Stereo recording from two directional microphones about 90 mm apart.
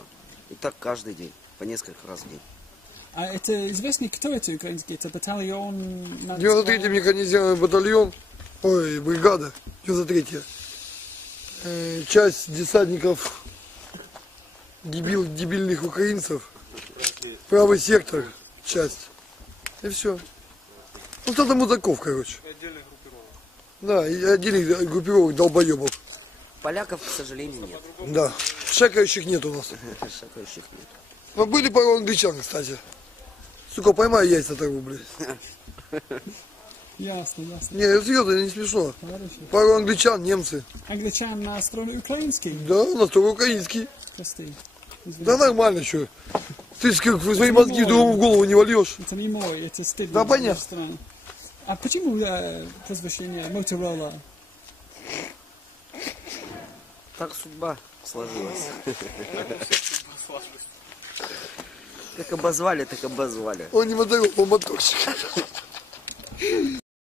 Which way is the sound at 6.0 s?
20° left (ahead or behind).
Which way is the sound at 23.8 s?
Centre (ahead or behind).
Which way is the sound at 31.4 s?
25° left (ahead or behind).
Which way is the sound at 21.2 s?
5° left (ahead or behind).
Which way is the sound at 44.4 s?
40° left (ahead or behind).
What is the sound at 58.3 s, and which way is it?
Speech, 25° left (ahead or behind).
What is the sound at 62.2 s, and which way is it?
Speech, 20° left (ahead or behind).